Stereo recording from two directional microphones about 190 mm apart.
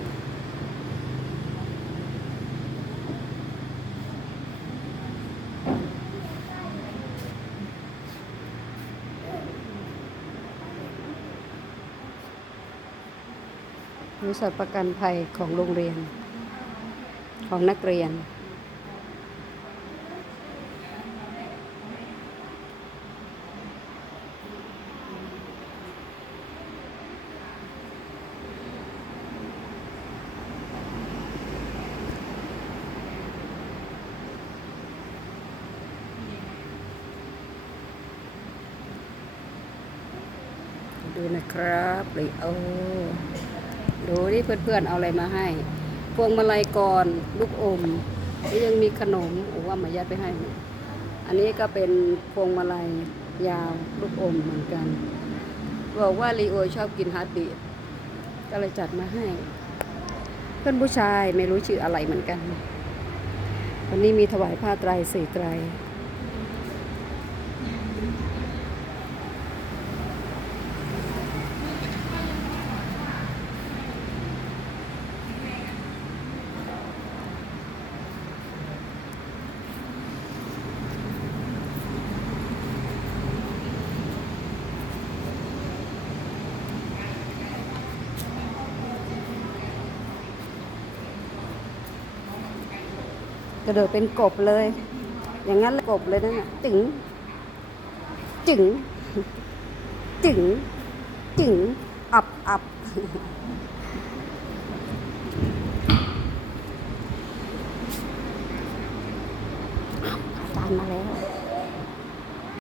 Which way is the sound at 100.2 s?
10° left (ahead or behind).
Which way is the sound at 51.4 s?
10° left (ahead or behind).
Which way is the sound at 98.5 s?
20° left (ahead or behind).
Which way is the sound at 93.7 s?
10° left (ahead or behind).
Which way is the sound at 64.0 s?
5° left (ahead or behind).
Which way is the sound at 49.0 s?
5° left (ahead or behind).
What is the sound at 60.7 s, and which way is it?
Speech, 10° left (ahead or behind).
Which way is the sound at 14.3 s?
Centre (ahead or behind).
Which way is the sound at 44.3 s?
5° left (ahead or behind).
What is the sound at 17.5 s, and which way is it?
A woman's voice, centre (ahead or behind).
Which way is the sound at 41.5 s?
10° left (ahead or behind).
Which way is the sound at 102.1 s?
10° left (ahead or behind).